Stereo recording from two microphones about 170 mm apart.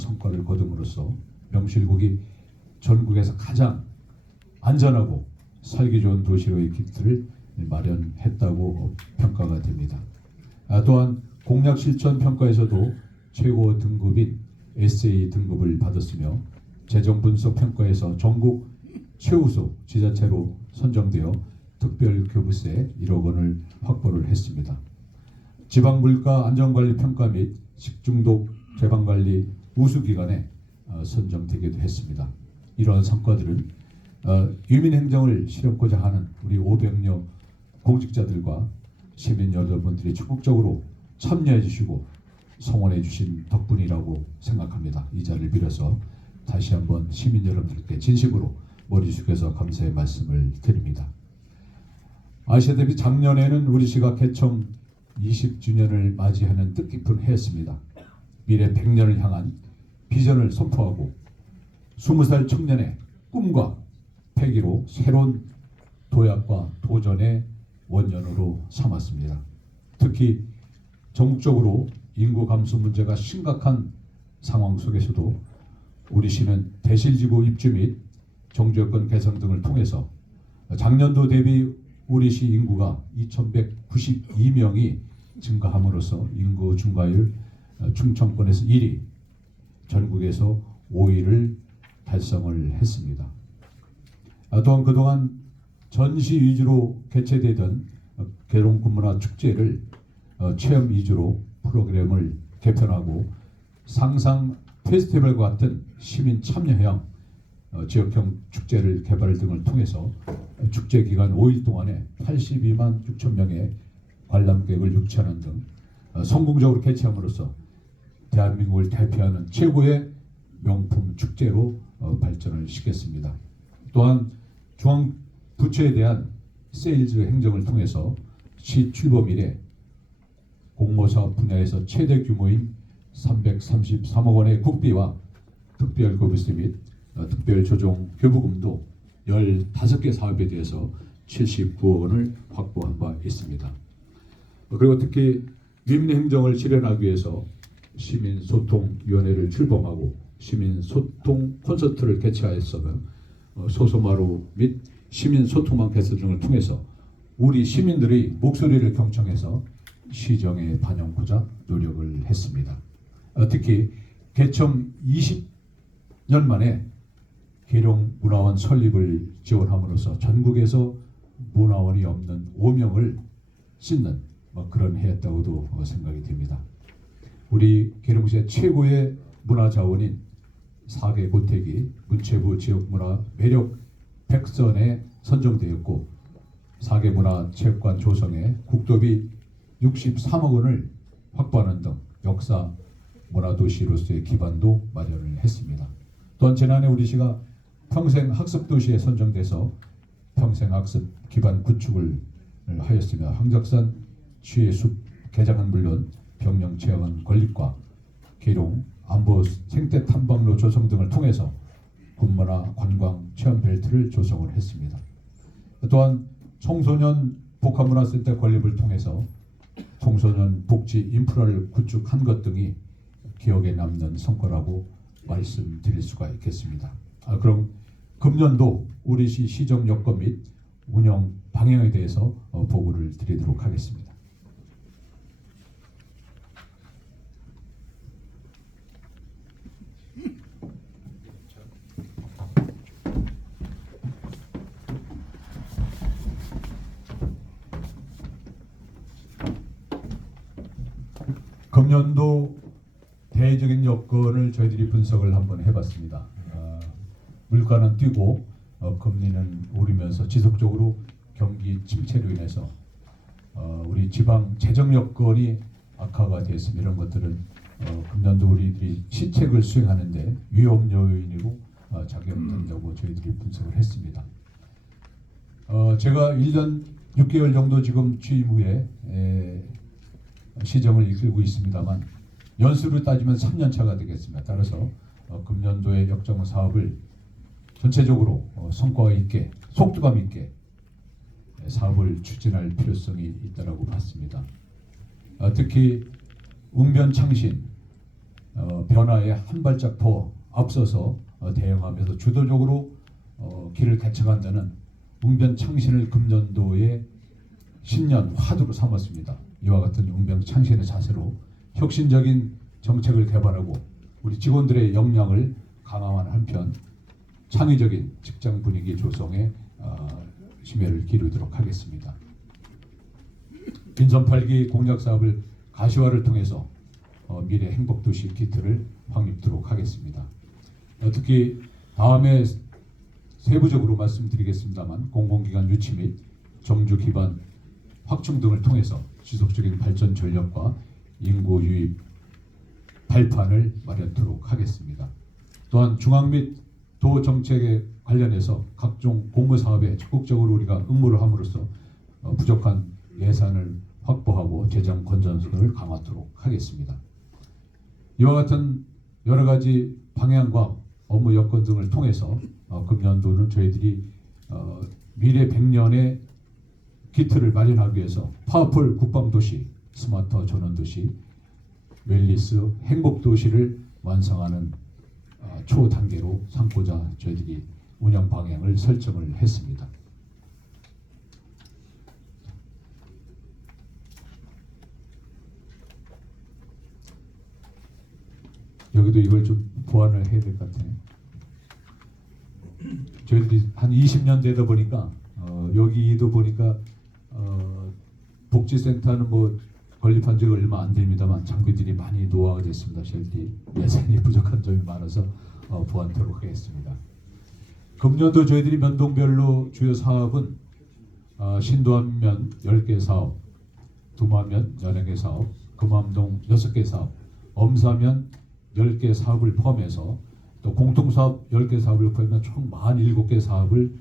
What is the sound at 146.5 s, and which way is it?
Speech, 45° right (ahead or behind).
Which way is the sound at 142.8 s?
35° right (ahead or behind).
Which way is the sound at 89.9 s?
25° right (ahead or behind).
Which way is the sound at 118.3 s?
25° right (ahead or behind).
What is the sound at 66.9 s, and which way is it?
Speech, 30° right (ahead or behind).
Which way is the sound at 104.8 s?
30° right (ahead or behind).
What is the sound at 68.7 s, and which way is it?
Speech, 30° right (ahead or behind).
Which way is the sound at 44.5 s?
30° right (ahead or behind).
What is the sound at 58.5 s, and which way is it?
Speech, 25° right (ahead or behind).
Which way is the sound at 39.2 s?
25° right (ahead or behind).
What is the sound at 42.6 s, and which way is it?
Speech, 25° right (ahead or behind).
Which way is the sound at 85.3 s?
30° right (ahead or behind).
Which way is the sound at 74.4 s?
25° right (ahead or behind).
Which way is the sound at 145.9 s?
60° right (ahead or behind).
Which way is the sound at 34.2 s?
30° right (ahead or behind).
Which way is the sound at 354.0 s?
30° right (ahead or behind).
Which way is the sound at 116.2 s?
25° right (ahead or behind).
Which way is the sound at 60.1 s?
30° right (ahead or behind).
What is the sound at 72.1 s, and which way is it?
Speech, 30° right (ahead or behind).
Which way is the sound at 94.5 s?
25° right (ahead or behind).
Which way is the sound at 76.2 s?
25° right (ahead or behind).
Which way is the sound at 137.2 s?
55° right (ahead or behind).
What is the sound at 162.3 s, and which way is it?
Speech, 30° right (ahead or behind).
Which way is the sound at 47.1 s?
25° right (ahead or behind).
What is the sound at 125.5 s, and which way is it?
Speech, 30° right (ahead or behind).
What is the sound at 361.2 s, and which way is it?
Speech, 25° right (ahead or behind).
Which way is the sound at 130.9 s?
30° right (ahead or behind).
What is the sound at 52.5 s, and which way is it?
Speech, 25° right (ahead or behind).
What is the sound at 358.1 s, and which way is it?
A man's voice, 30° right (ahead or behind).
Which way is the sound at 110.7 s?
30° right (ahead or behind).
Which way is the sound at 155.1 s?
45° right (ahead or behind).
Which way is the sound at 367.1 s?
30° right (ahead or behind).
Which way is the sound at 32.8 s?
25° right (ahead or behind).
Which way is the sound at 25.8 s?
25° right (ahead or behind).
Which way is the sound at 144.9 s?
80° right.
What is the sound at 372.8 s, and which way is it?
Speech, 30° right (ahead or behind).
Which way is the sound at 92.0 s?
25° right (ahead or behind).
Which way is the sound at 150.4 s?
40° right (ahead or behind).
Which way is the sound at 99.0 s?
25° right (ahead or behind).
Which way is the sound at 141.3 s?
50° right (ahead or behind).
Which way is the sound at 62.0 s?
30° right (ahead or behind).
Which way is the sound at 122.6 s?
30° right (ahead or behind).